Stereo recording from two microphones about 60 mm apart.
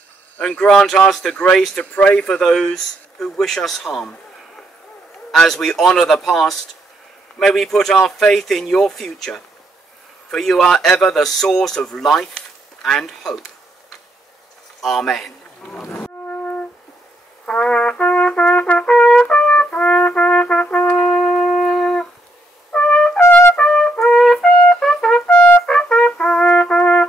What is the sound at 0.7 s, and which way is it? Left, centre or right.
Speech, centre.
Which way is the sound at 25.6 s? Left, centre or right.
Centre.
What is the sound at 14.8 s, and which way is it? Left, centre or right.
Speech, centre.